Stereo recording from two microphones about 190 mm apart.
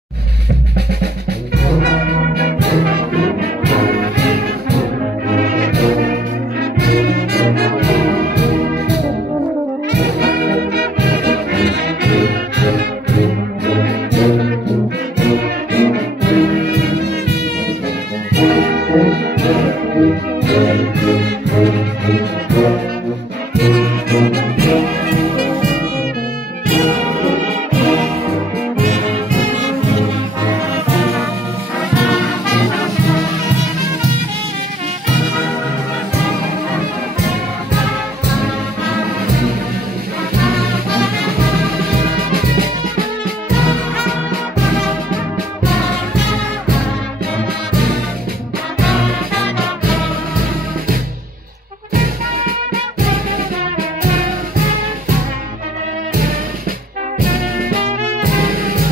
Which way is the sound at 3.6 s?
55° right (ahead or behind).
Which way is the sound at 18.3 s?
60° right (ahead or behind).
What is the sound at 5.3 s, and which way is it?
Music, 55° right (ahead or behind).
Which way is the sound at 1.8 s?
55° right (ahead or behind).